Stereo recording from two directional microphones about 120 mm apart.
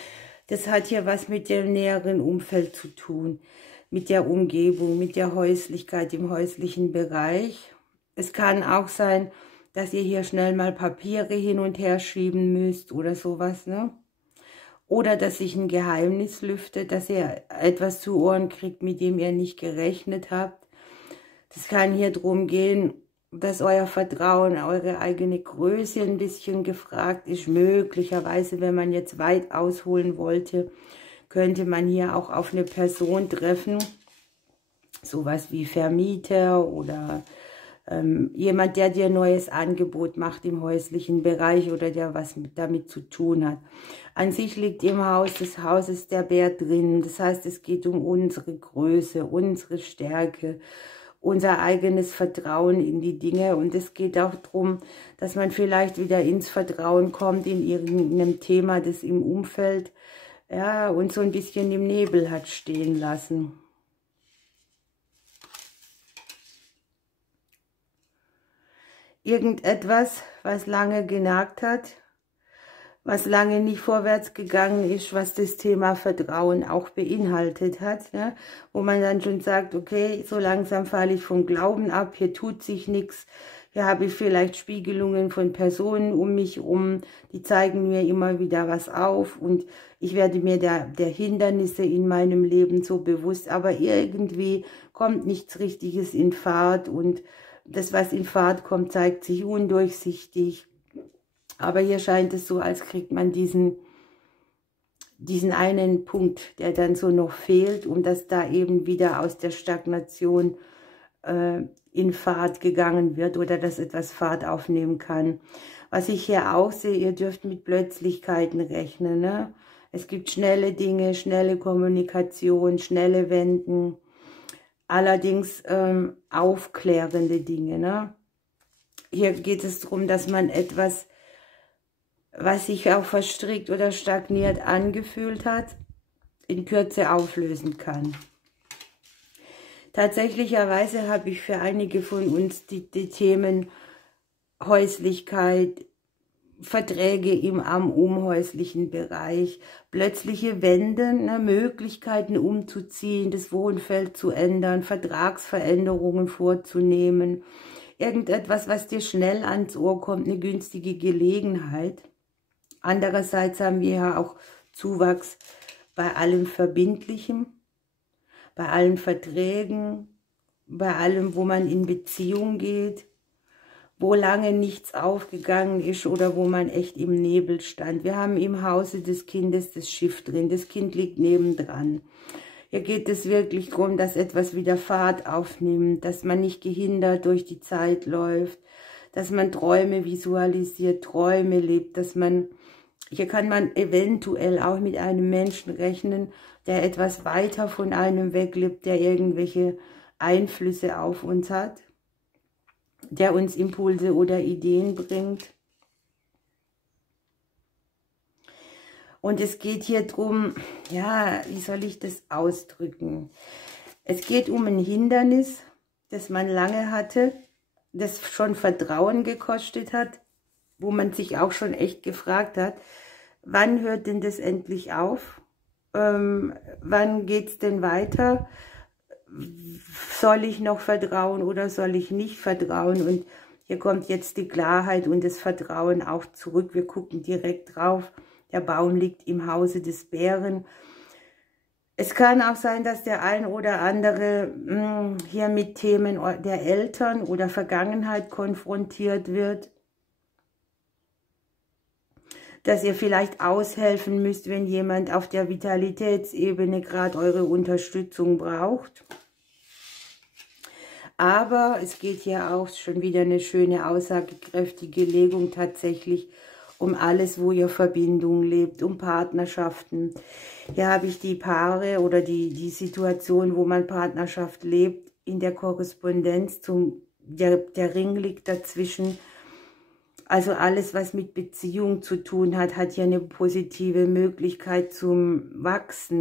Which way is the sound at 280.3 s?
25° left (ahead or behind).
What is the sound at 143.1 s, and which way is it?
A woman's voice, 50° left (ahead or behind).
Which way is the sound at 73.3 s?
30° left (ahead or behind).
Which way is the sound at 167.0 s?
50° left (ahead or behind).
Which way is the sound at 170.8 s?
50° left (ahead or behind).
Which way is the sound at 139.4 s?
50° left (ahead or behind).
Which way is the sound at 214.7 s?
35° left (ahead or behind).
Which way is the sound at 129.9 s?
60° left (ahead or behind).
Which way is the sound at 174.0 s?
50° left (ahead or behind).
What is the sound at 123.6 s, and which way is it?
Speech, 45° left (ahead or behind).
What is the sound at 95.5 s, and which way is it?
Speech, 30° left (ahead or behind).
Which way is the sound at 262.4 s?
45° left (ahead or behind).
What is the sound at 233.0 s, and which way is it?
Speech, 25° left (ahead or behind).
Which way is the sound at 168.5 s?
45° left (ahead or behind).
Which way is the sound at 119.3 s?
30° left (ahead or behind).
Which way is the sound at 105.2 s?
35° left (ahead or behind).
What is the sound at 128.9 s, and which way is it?
Speech, 45° left (ahead or behind).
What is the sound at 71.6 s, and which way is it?
Speech, 30° left (ahead or behind).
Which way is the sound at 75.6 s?
25° left (ahead or behind).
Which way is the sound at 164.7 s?
55° left (ahead or behind).